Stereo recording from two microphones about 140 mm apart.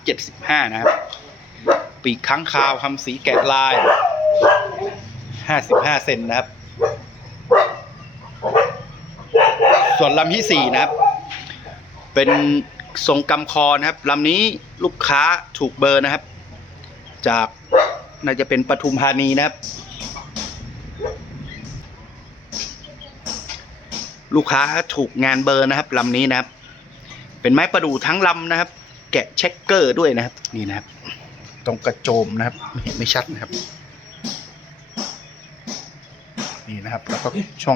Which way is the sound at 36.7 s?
10° left (ahead or behind).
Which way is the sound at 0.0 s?
5° right (ahead or behind).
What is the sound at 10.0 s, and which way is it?
Speech, 5° left (ahead or behind).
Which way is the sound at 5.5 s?
5° left (ahead or behind).